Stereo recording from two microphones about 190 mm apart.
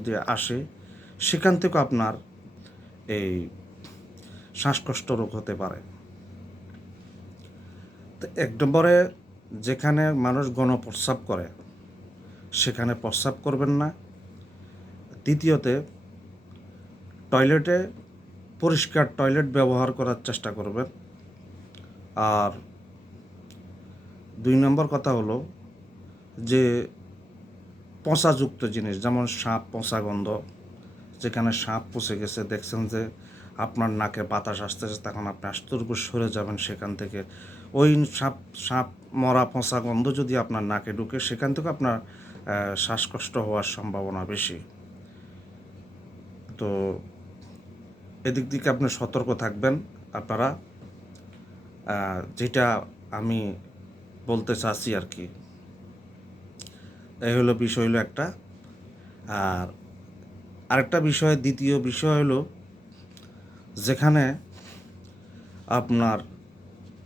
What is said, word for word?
যে আসে সেখান থেকে আপনার এই শ্বাসকষ্ট রোগ হতে পারে। তো এক নম্বরে যেখানে মানুষ গণপ্রস্রাব করে সেখানে প্রস্রাব করবেন না। দ্বিতীয়তে টয়লেটে পরিষ্কার টয়লেট ব্যবহার করার চেষ্টা করবেন। আর দুই নম্বর কথা হলো যে পচাযুক্ত জিনিস যেমন সাপ পচা গন্ধ, যেখানে সাপ পচে গেছে দেখছেন যে আপনার নাকে বাতাস আসতেছে তখন আপনি আস্তের উপর সরে যাবেন সেখান থেকে, ওই সাপ সাপ মরা পচা গন্ধ যদি আপনার নাকে ঢুকে সেখান থেকে আপনার শ্বাসকষ্ট হওয়ার সম্ভাবনা বেশি। তো এদিক দিকে আপনি সতর্ক থাকবেন আপনারা। যেটা আমি বলতে চাচ্ছি আর কি, এই হলো বিষয় হলো একটা। আর আরেকটা বিষয়, দ্বিতীয় বিষয় হলো যেখানে আপনার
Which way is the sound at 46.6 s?
10° left (ahead or behind).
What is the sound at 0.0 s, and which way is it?
A man's voice, 10° left (ahead or behind).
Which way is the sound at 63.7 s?
15° left (ahead or behind).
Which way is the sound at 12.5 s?
15° left (ahead or behind).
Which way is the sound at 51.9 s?
15° left (ahead or behind).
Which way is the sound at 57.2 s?
10° left (ahead or behind).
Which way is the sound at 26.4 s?
15° left (ahead or behind).